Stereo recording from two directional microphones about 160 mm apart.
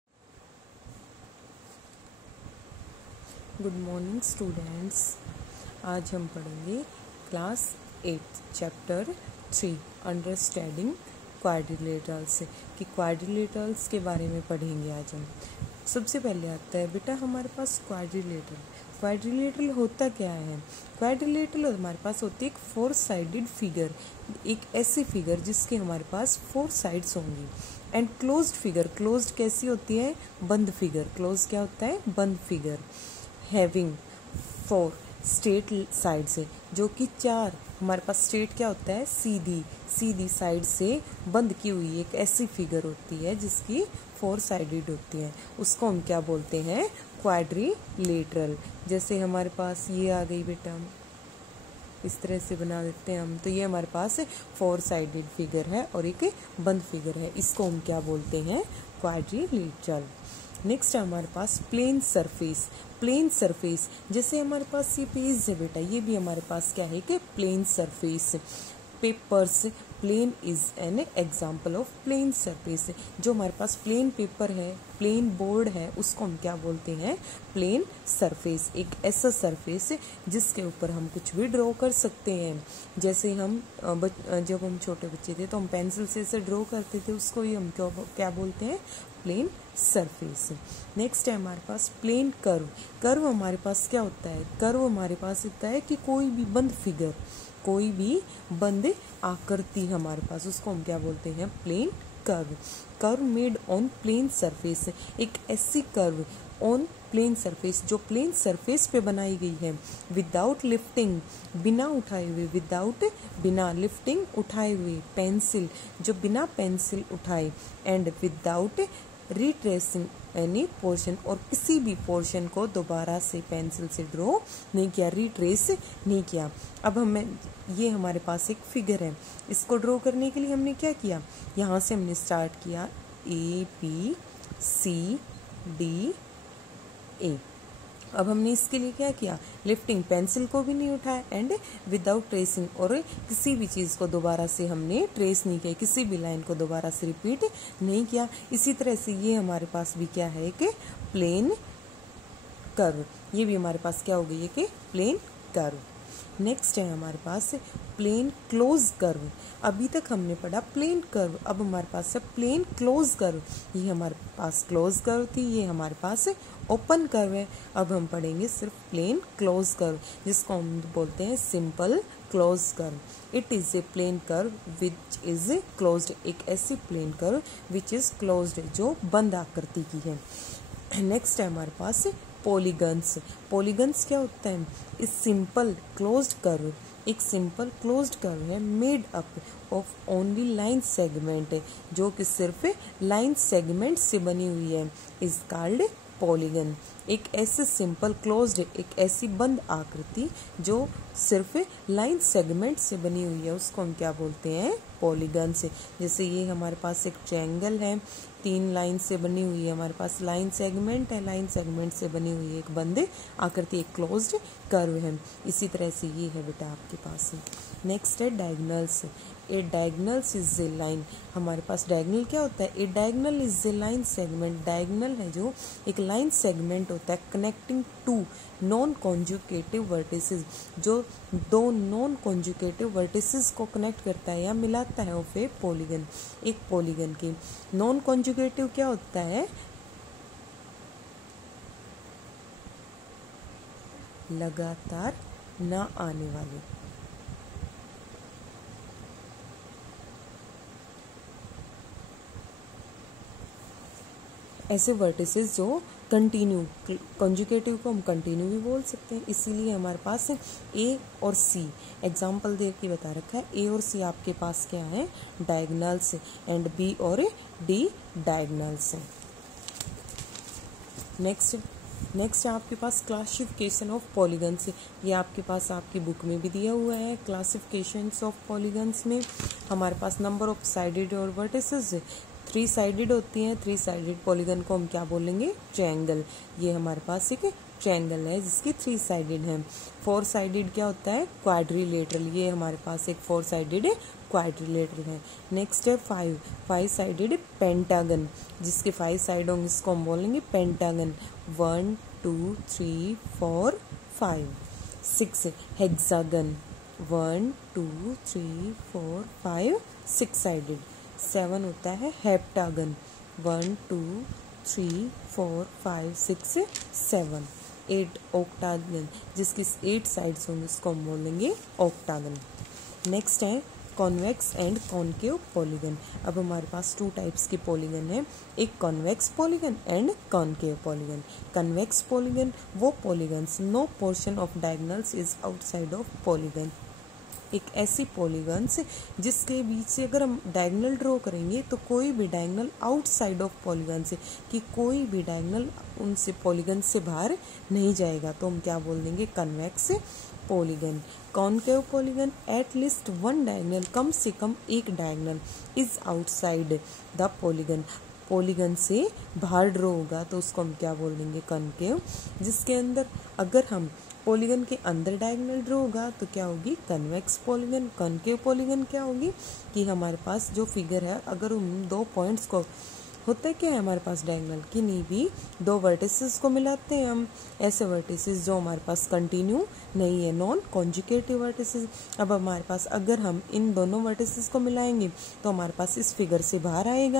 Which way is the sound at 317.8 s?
25° left (ahead or behind).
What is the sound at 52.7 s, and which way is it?
A woman's voice, 20° left (ahead or behind).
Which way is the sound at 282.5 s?
35° left (ahead or behind).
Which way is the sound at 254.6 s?
35° left (ahead or behind).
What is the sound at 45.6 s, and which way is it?
A woman's voice, 15° left (ahead or behind).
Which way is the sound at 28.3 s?
20° left (ahead or behind).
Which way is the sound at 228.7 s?
25° left (ahead or behind).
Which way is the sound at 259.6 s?
30° left (ahead or behind).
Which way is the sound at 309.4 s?
30° left (ahead or behind).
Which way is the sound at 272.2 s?
30° left (ahead or behind).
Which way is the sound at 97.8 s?
25° left (ahead or behind).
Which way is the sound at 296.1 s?
30° left (ahead or behind).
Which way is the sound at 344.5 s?
30° left (ahead or behind).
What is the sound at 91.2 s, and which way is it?
Speech, 20° left (ahead or behind).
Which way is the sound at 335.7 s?
30° left (ahead or behind).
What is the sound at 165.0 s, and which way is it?
Speech, 30° left (ahead or behind).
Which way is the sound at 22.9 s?
25° left (ahead or behind).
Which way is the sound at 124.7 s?
30° left (ahead or behind).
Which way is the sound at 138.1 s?
15° left (ahead or behind).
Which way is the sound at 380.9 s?
35° left (ahead or behind).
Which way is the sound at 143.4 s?
25° left (ahead or behind).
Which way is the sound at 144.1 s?
15° left (ahead or behind).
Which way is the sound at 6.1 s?
20° left (ahead or behind).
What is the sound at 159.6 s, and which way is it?
A woman's voice, 25° left (ahead or behind).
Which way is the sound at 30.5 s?
20° left (ahead or behind).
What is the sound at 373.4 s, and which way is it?
Speech, 30° left (ahead or behind).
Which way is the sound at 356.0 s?
25° left (ahead or behind).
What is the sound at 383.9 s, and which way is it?
Speech, 30° left (ahead or behind).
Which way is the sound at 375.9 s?
40° left (ahead or behind).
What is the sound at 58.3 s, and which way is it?
A woman's voice, 30° left (ahead or behind).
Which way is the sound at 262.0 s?
35° left (ahead or behind).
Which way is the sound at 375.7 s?
25° left (ahead or behind).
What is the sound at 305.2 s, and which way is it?
A woman's voice, 30° left (ahead or behind).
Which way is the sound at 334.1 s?
35° left (ahead or behind).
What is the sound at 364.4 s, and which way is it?
Speech, 25° left (ahead or behind).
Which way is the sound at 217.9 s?
30° left (ahead or behind).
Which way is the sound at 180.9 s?
20° left (ahead or behind).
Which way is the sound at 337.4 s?
35° left (ahead or behind).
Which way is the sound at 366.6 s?
30° left (ahead or behind).